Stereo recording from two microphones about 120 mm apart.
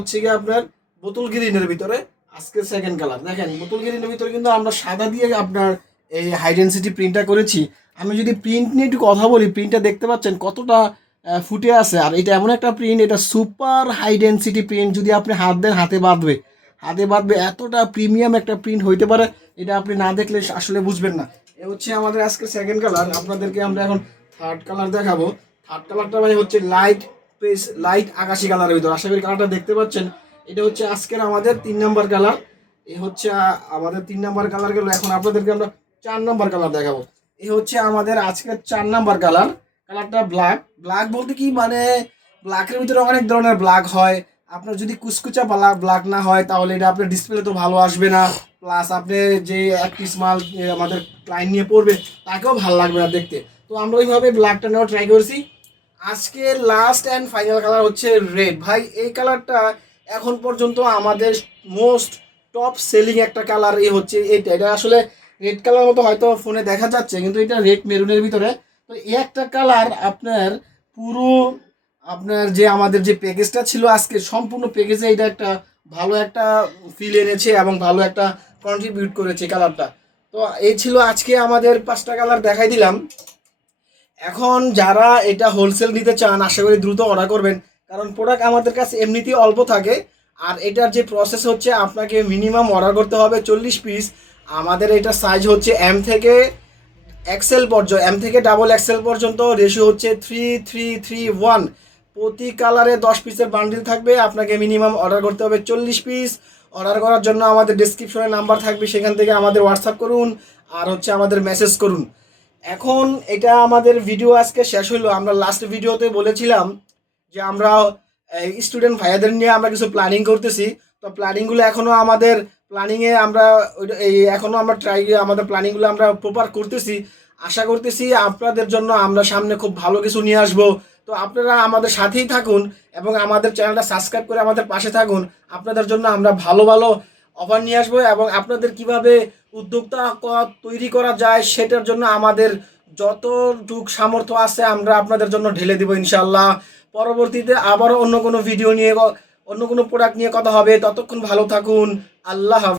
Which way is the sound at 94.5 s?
20° right (ahead or behind).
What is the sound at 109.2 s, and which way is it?
Speech, 25° right (ahead or behind).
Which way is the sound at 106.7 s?
15° right (ahead or behind).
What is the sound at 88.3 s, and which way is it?
A man's voice, 15° right (ahead or behind).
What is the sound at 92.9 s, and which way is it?
Speech, 60° right (ahead or behind).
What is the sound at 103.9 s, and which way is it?
A man's voice, 15° right (ahead or behind).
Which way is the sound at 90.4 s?
20° right (ahead or behind).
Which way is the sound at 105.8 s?
55° right (ahead or behind).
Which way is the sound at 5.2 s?
20° right (ahead or behind).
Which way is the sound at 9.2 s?
40° left (ahead or behind).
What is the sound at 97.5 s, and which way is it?
A man's voice, 15° right (ahead or behind).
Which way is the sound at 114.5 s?
20° right (ahead or behind).